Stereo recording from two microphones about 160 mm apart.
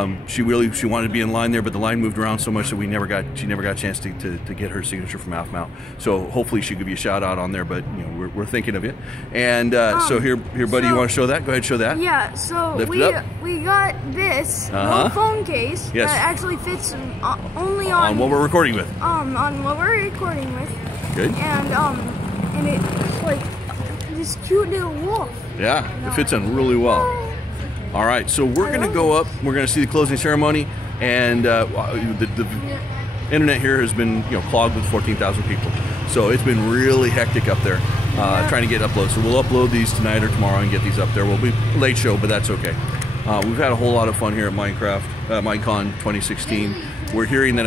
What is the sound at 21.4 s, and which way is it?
Speech, 15° right (ahead or behind).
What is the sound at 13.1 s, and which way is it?
Speech, 20° right (ahead or behind).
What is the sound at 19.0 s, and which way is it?
Speech, 15° right (ahead or behind).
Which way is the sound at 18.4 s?
5° left (ahead or behind).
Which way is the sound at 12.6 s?
5° left (ahead or behind).